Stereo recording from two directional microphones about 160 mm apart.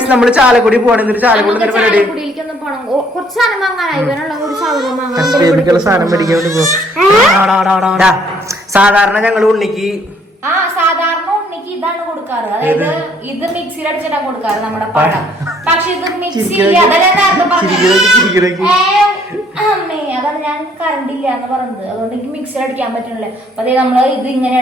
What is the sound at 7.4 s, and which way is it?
A child's voice, 5° right (ahead or behind).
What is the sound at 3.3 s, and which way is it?
A child's voice, centre (ahead or behind).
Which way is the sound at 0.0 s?
5° right (ahead or behind).